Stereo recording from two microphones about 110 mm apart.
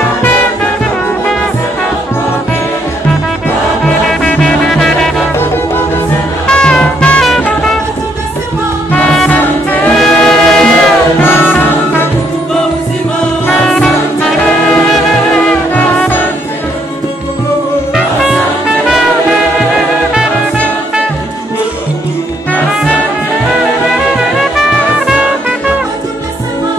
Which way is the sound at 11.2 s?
20° left (ahead or behind).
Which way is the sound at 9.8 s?
5° left (ahead or behind).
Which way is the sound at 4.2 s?
10° left (ahead or behind).